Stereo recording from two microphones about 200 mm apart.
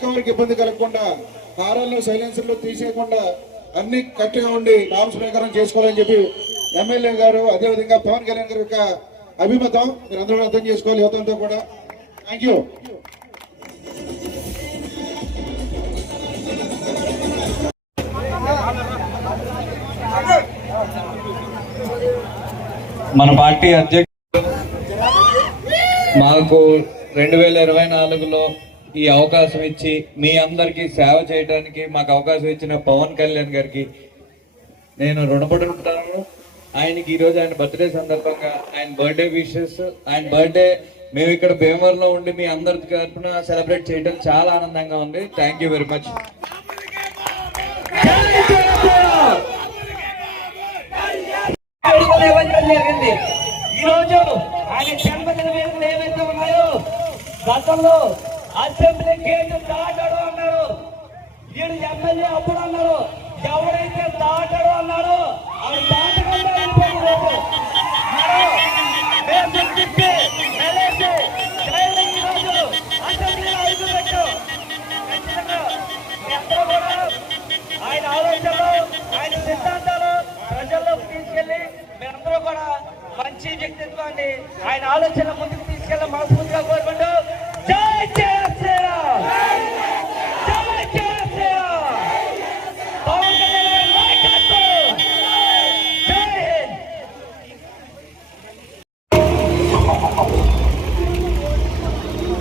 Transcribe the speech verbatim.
ఇబ్బంది కలగకుండా హారాలను సైలెన్సర్లు తీసేయకుండా అన్ని కరెక్ట్గా ఉండి నామ స్వీకారం చేసుకోవాలని చెప్పి ఎమ్మెల్యే గారు అదేవిధంగా పవన్ కళ్యాణ్ గారి యొక్క అభిమతం మీరు అందరూ అర్థం చేసుకోవాలి యువతంతో కూడా. Thank you. మన పార్టీ అధ్యక్షుడు మాకు రెండు వేల ఇరవై నాలుగులో ఈ అవకాశం ఇచ్చి మీ అందరికీ సేవ చేయడానికి మాకు అవకాశం ఇచ్చిన పవన్ కళ్యాణ్ గారికి నేను రుణపడి ఉంటాను. ఆయనకి ఈరోజు ఆయన బర్త్డే సందర్భంగా ఆయన బర్త్డే విషెస్, ఆయన బర్త్డే మేము ఇక్కడ భీమవరంలో ఉండి మీ అందరి తరఫున సెలబ్రేట్ చేయడం చాలా ఆనందంగా ఉంది. Thank you very much. జరిగింది ఈరోజు ఆయన జన్మదిన వేడుకలు ఏవైతే ఉన్నాయో గతంలో అసెంబ్లీ గేట్ దాటడు అన్నారు, ఈయన ఎమ్మెల్యే అప్పుడు అన్నారు ఎవరైతే దాటడు అన్నాడో అది దాటకుండా వెళ్ళిపోయింది. ఆయన ఆలోచనలు ఆయన సిద్ధాంతాలు ప్రజల్లోకి తీసుకెళ్లి మేమందరూ కూడా మంచి వ్యక్తిత్వాన్ని ఆయన ఆలోచన ముందుకు తీసుకెళ్ళి మనస్ఫూర్తిగా కోరుకుంటూ జై జనసేన, జై జనసేన, పవన్ కళ్యాణ్ నాయకత్వం, జై హింద్.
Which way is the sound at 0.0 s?
55° right (ahead or behind).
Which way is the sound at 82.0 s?
Centre (ahead or behind).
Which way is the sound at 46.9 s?
50° right (ahead or behind).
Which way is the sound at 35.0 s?
55° right (ahead or behind).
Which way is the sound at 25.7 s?
45° right (ahead or behind).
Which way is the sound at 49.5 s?
45° right (ahead or behind).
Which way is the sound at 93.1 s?
5° right (ahead or behind).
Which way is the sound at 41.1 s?
55° right (ahead or behind).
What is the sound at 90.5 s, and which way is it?
Crowd, centre (ahead or behind).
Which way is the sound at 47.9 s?
50° right (ahead or behind).